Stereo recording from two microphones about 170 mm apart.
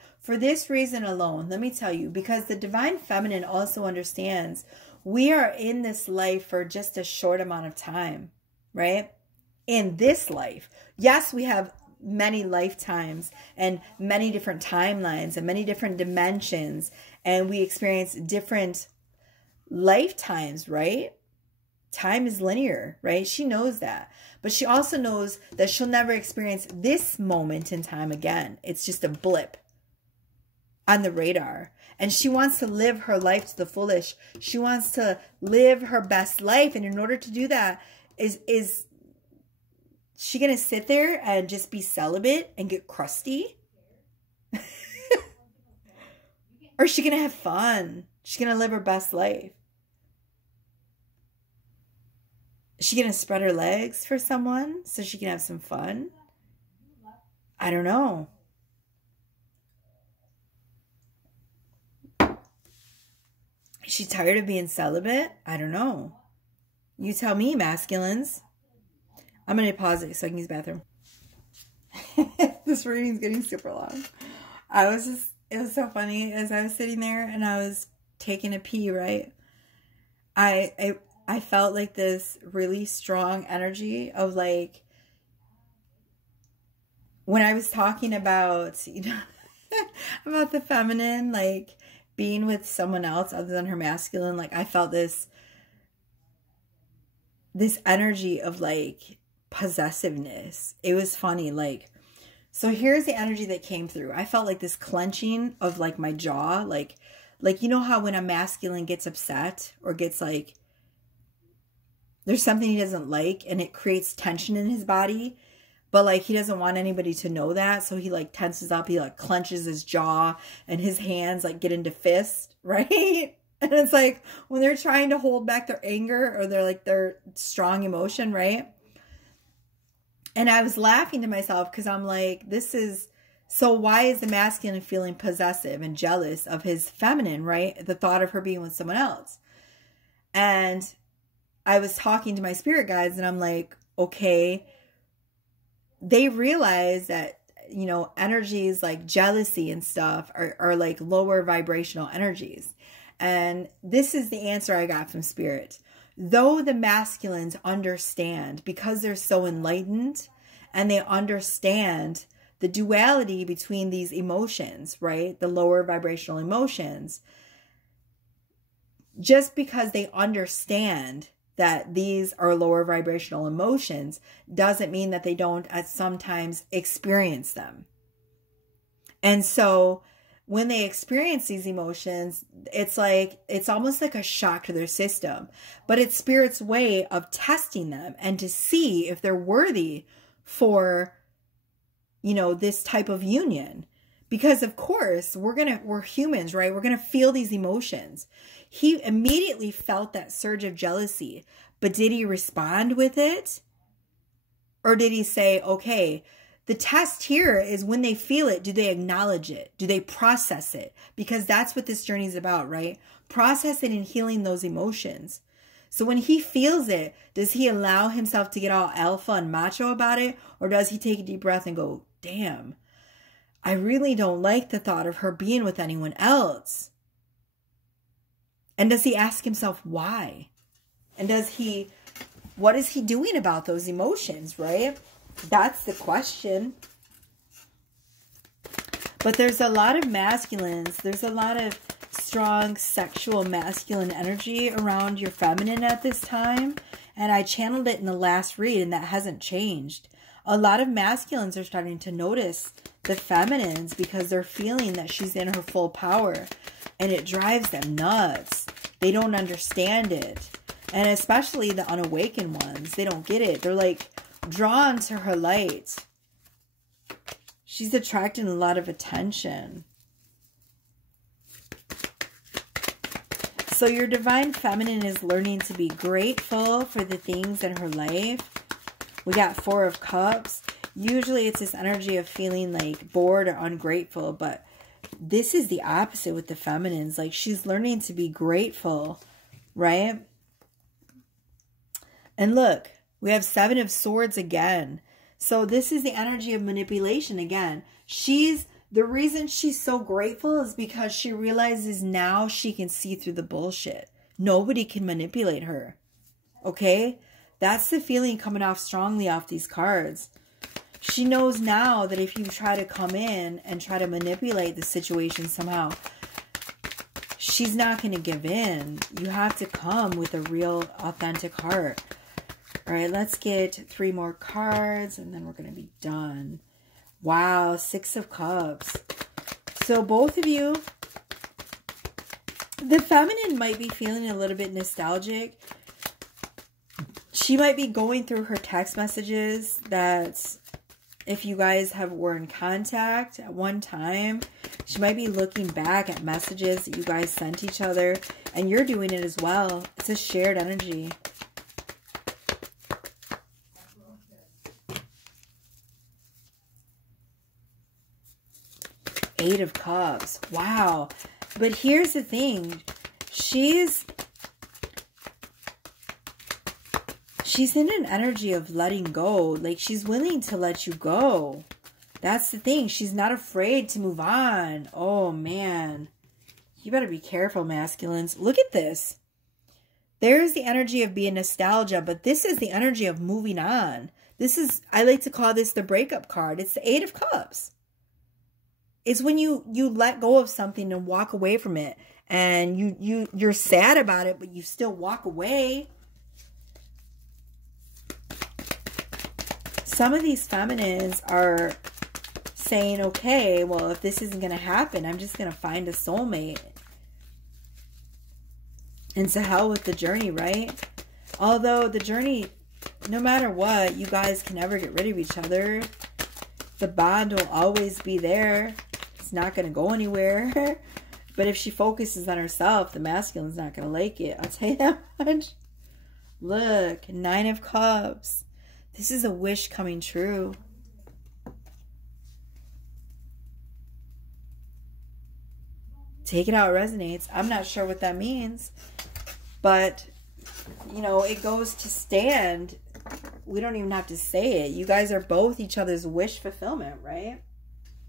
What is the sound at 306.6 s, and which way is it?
Speech, 40° right (ahead or behind).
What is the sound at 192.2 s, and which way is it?
Speech, 40° right (ahead or behind).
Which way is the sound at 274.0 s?
35° right (ahead or behind).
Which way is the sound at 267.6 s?
35° right (ahead or behind).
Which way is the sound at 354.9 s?
35° left (ahead or behind).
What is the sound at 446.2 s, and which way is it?
Speech, 25° right (ahead or behind).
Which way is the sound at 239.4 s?
40° right (ahead or behind).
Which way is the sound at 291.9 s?
35° right (ahead or behind).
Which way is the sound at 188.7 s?
45° right (ahead or behind).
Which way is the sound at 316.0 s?
10° left (ahead or behind).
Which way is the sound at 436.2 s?
35° right (ahead or behind).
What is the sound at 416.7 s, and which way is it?
Speech, 30° right (ahead or behind).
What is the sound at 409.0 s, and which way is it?
Speech, 30° right (ahead or behind).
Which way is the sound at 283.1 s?
35° right (ahead or behind).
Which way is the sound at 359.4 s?
40° right (ahead or behind).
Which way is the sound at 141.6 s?
40° right (ahead or behind).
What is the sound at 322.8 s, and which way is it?
Speech, 35° right (ahead or behind).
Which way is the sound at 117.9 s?
40° right (ahead or behind).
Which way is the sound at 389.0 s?
40° right (ahead or behind).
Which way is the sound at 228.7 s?
40° right (ahead or behind).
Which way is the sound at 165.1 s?
40° right (ahead or behind).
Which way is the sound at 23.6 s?
45° right (ahead or behind).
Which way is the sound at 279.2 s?
35° right (ahead or behind).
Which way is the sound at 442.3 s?
50° right (ahead or behind).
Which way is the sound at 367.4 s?
35° right (ahead or behind).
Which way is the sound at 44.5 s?
40° right (ahead or behind).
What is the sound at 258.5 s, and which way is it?
Chopping, 10° left (ahead or behind).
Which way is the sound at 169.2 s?
45° right (ahead or behind).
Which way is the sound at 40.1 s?
40° right (ahead or behind).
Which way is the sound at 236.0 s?
30° right (ahead or behind).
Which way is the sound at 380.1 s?
40° right (ahead or behind).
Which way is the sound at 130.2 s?
45° right (ahead or behind).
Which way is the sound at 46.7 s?
40° right (ahead or behind).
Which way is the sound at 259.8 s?
40° right (ahead or behind).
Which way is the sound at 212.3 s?
40° right (ahead or behind).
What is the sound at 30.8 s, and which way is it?
A woman's voice, 45° right (ahead or behind).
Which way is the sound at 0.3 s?
45° right (ahead or behind).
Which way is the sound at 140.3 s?
40° right (ahead or behind).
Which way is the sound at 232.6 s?
50° right (ahead or behind).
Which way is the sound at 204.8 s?
40° right (ahead or behind).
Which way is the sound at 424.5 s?
30° right (ahead or behind).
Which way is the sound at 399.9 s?
35° right (ahead or behind).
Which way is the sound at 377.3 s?
35° right (ahead or behind).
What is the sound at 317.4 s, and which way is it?
Speech, 35° right (ahead or behind).